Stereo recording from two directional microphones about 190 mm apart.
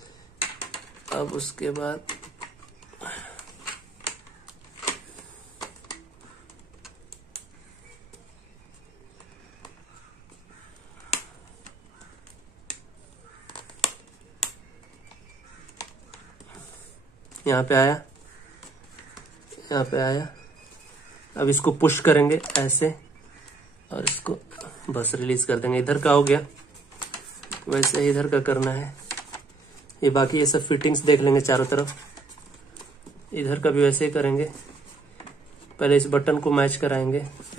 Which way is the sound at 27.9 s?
5° left (ahead or behind).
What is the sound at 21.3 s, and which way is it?
Speech, 10° left (ahead or behind).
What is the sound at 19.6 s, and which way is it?
Speech, 20° left (ahead or behind).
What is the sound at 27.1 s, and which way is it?
Typewriter, 5° left (ahead or behind).